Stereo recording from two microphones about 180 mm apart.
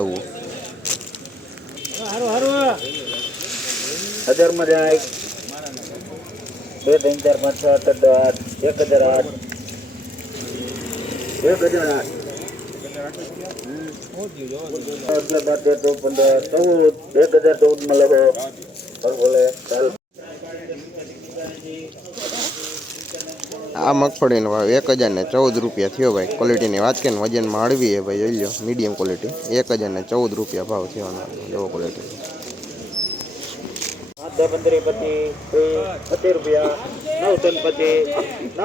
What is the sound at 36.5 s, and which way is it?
Speech, 10° right (ahead or behind).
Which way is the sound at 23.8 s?
Centre (ahead or behind).